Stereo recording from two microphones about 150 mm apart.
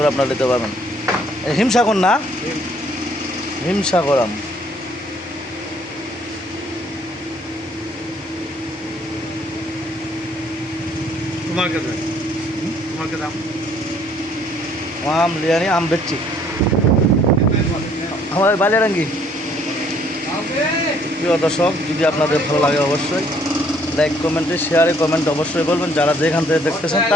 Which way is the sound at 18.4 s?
15° left (ahead or behind).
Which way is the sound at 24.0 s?
10° left (ahead or behind).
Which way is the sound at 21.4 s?
5° left (ahead or behind).